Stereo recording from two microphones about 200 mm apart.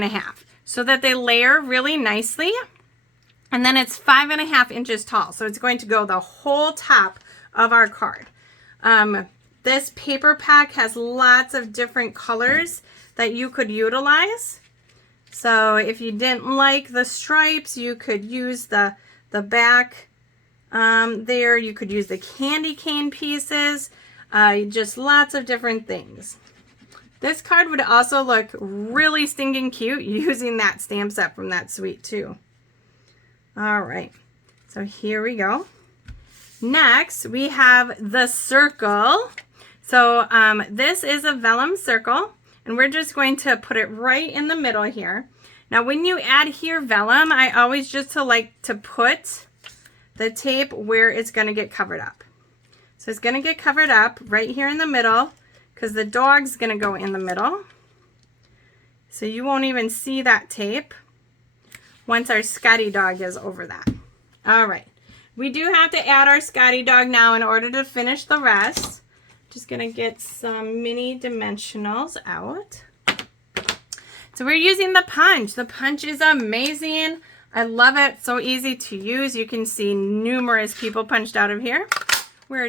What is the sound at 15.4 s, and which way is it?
A woman's voice, 10° left (ahead or behind).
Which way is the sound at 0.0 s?
Centre (ahead or behind).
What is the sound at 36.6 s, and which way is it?
Speech, 15° left (ahead or behind).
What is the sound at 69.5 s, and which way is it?
Speech, 30° left (ahead or behind).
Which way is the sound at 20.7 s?
15° left (ahead or behind).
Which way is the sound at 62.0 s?
10° left (ahead or behind).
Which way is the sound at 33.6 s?
10° left (ahead or behind).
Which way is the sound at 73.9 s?
15° right (ahead or behind).